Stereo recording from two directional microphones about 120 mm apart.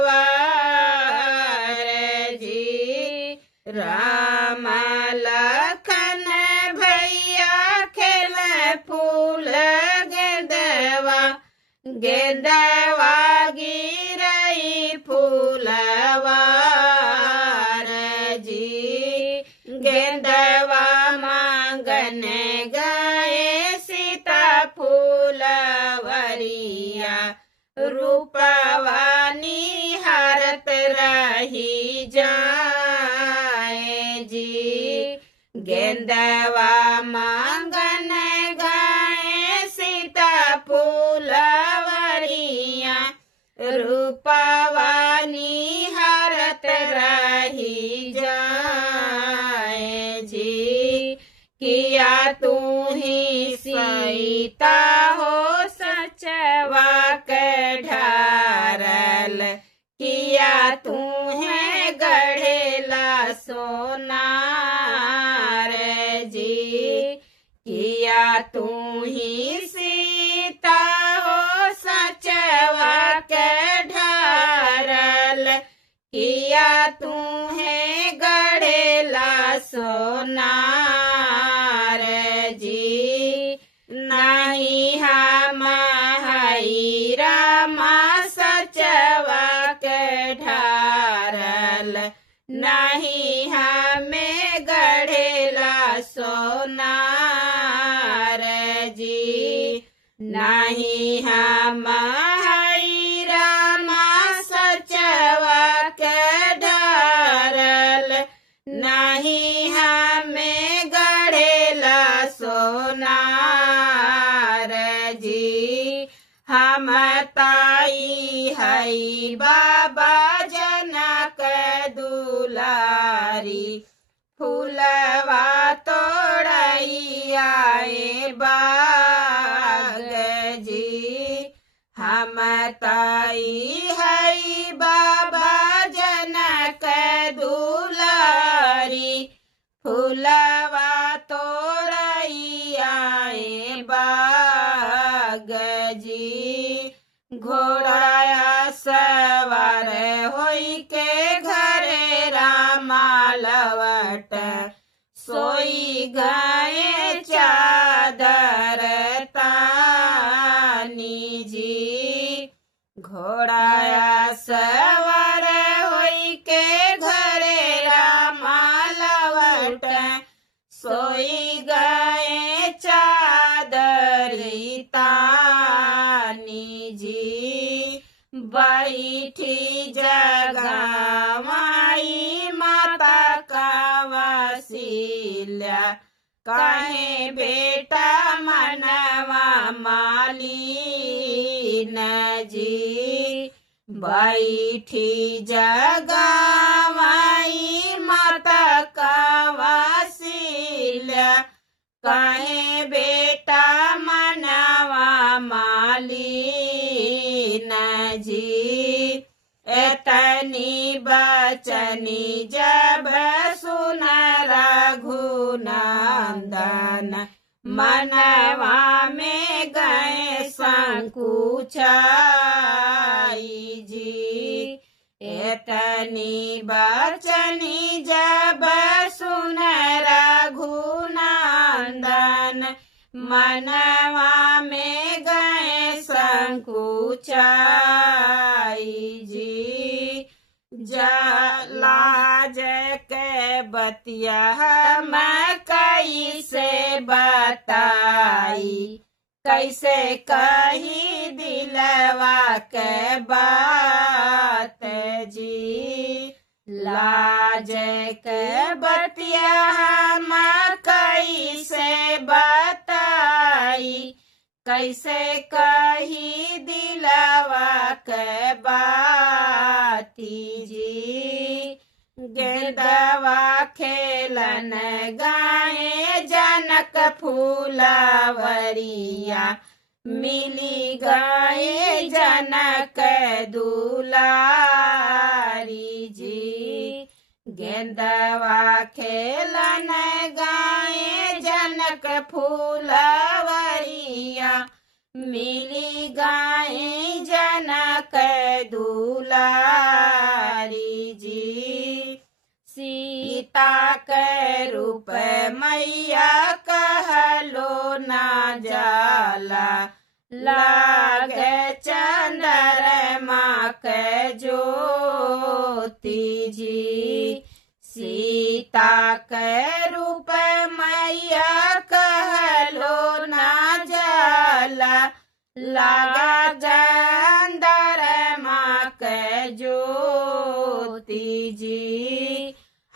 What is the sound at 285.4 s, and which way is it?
Female singing, 35° left (ahead or behind).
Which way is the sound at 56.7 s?
45° left (ahead or behind).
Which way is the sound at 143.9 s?
35° left (ahead or behind).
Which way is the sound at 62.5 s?
40° left (ahead or behind).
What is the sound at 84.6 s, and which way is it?
Mantra, 40° left (ahead or behind).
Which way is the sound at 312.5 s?
35° left (ahead or behind).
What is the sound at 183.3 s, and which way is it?
Female singing, 35° left (ahead or behind).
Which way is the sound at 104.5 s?
40° left (ahead or behind).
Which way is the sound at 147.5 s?
35° left (ahead or behind).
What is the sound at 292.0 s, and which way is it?
Mantra, 35° left (ahead or behind).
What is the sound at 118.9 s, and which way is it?
Music, 35° left (ahead or behind).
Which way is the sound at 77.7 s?
15° right (ahead or behind).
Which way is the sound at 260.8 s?
35° left (ahead or behind).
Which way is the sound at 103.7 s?
40° left (ahead or behind).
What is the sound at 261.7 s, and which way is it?
Child singing, 35° left (ahead or behind).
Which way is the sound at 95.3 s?
40° left (ahead or behind).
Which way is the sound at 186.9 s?
35° left (ahead or behind).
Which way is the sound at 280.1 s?
35° left (ahead or behind).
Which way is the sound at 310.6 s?
35° left (ahead or behind).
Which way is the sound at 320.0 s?
35° left (ahead or behind).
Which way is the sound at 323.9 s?
35° left (ahead or behind).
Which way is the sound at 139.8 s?
30° left (ahead or behind).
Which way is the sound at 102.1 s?
45° left (ahead or behind).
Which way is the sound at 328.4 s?
40° left (ahead or behind).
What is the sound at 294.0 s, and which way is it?
Mantra, 35° left (ahead or behind).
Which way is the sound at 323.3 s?
35° left (ahead or behind).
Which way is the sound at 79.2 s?
45° left (ahead or behind).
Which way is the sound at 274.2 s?
35° left (ahead or behind).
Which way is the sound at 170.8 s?
35° left (ahead or behind).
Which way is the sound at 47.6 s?
15° right (ahead or behind).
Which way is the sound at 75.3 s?
40° left (ahead or behind).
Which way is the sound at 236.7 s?
30° left (ahead or behind).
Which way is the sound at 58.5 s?
40° left (ahead or behind).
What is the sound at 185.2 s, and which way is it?
Mantra, 30° left (ahead or behind).